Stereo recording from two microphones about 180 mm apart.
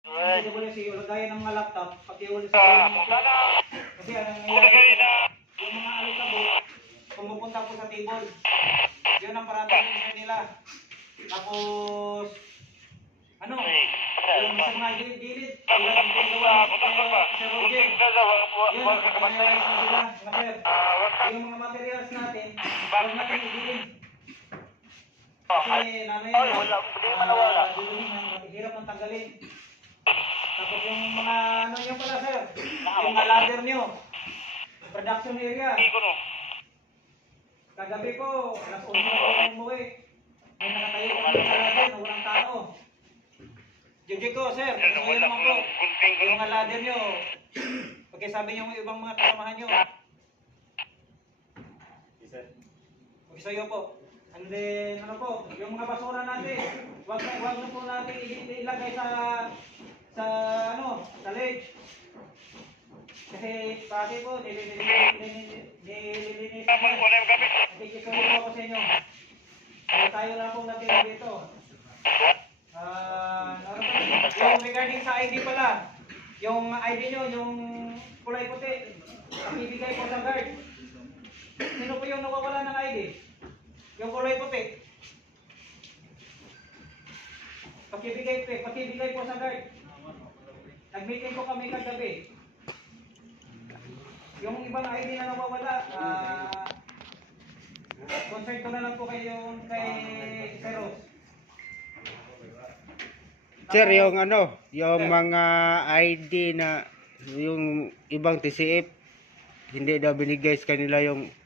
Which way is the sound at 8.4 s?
45° left (ahead or behind).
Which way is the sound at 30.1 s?
30° left (ahead or behind).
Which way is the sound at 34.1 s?
40° left (ahead or behind).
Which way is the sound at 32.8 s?
40° left (ahead or behind).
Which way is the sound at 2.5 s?
20° left (ahead or behind).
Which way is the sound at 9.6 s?
55° left (ahead or behind).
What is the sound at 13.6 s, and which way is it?
Speech, 50° left (ahead or behind).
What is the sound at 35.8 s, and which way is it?
Radio, 40° left (ahead or behind).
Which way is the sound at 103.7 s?
45° left (ahead or behind).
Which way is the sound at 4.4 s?
30° left (ahead or behind).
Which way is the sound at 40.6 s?
50° left (ahead or behind).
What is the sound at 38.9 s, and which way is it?
Speech, 40° left (ahead or behind).